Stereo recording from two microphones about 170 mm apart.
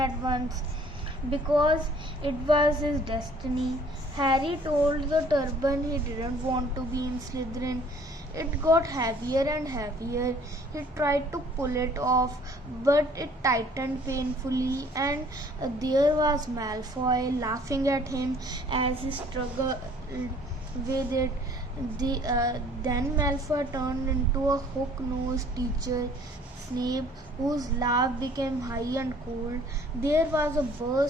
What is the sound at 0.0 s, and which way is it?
A woman's voice, 25° right (ahead or behind).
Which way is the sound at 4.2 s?
25° right (ahead or behind).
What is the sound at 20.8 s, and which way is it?
A woman's voice, 20° right (ahead or behind).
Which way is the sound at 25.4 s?
20° right (ahead or behind).